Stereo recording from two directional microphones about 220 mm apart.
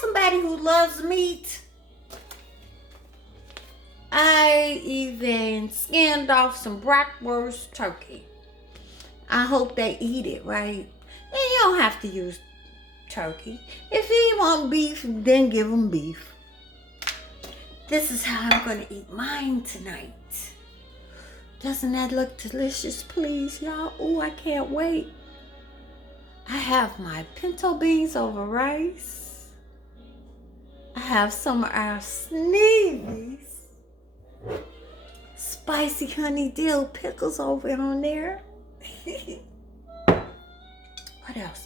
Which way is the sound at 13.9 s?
15° left (ahead or behind).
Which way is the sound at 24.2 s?
15° left (ahead or behind).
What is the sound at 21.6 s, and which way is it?
A woman's voice, 15° left (ahead or behind).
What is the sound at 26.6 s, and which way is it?
A woman's voice, 15° left (ahead or behind).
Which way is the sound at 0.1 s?
5° left (ahead or behind).